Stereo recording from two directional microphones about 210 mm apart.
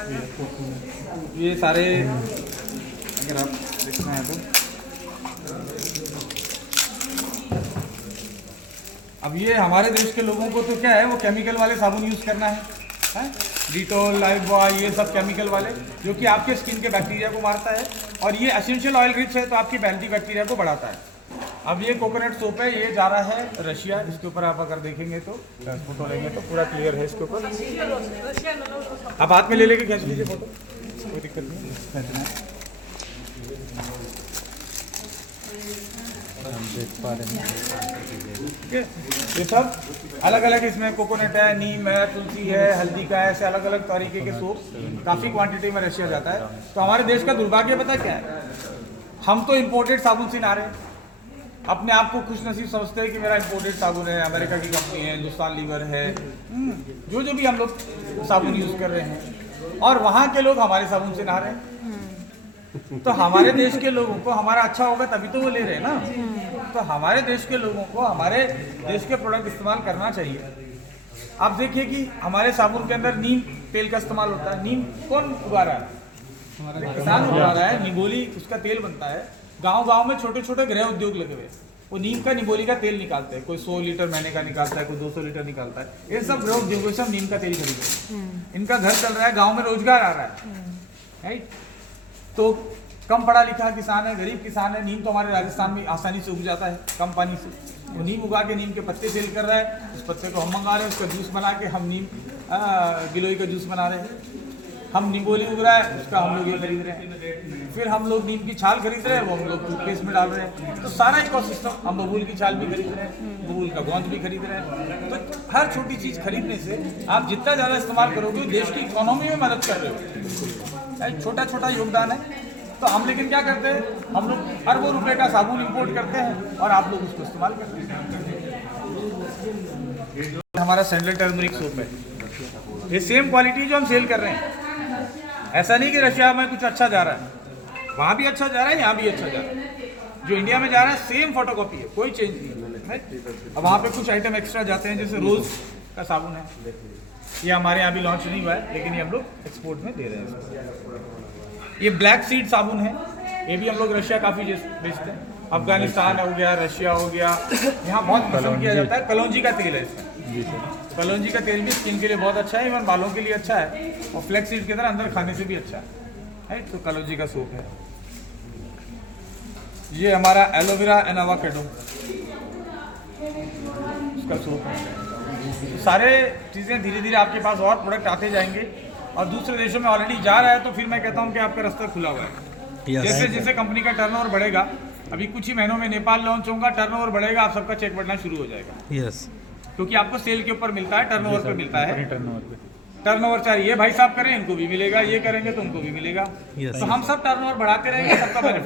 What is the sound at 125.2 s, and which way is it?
A man's voice, 20° right (ahead or behind).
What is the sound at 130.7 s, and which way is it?
A man's voice, 20° right (ahead or behind).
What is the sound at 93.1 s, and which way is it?
A man's voice, 15° right (ahead or behind).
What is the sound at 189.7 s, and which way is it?
A man's voice, 20° right (ahead or behind).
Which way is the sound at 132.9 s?
20° right (ahead or behind).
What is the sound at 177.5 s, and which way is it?
A man's voice, 20° right (ahead or behind).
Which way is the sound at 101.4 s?
20° right (ahead or behind).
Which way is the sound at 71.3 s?
15° right (ahead or behind).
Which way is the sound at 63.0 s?
15° right (ahead or behind).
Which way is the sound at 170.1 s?
20° right (ahead or behind).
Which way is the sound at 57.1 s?
20° right (ahead or behind).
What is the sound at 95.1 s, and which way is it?
A man's voice, 20° right (ahead or behind).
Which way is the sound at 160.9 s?
20° right (ahead or behind).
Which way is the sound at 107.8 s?
15° right (ahead or behind).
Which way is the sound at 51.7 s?
15° right (ahead or behind).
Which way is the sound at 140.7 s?
20° right (ahead or behind).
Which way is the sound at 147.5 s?
20° right (ahead or behind).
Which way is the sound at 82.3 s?
20° right (ahead or behind).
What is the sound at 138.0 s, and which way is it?
A man's voice, 15° right (ahead or behind).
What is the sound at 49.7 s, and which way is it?
Speech, 15° right (ahead or behind).